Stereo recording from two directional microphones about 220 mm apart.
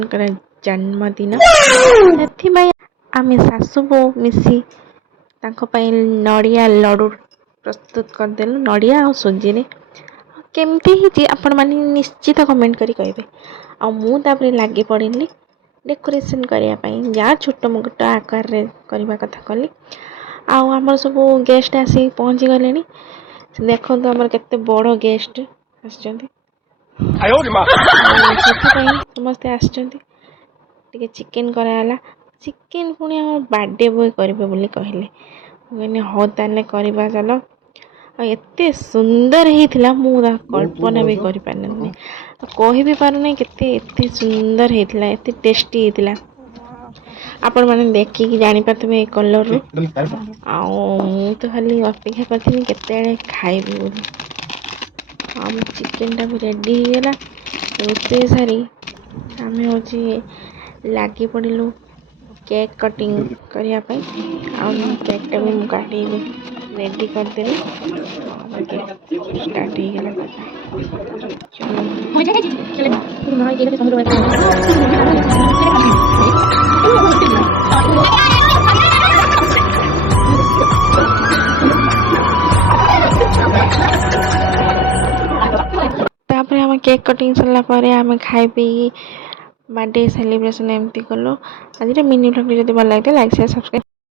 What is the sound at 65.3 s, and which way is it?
Speech, 30° right (ahead or behind).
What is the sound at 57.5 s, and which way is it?
Speech, 40° left (ahead or behind).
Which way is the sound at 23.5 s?
30° right (ahead or behind).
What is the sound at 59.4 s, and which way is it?
A woman's voice, 30° right (ahead or behind).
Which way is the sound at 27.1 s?
Centre (ahead or behind).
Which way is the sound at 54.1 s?
35° left (ahead or behind).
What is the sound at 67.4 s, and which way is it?
A woman's voice, 35° right (ahead or behind).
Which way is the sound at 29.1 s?
30° right (ahead or behind).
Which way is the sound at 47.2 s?
35° right (ahead or behind).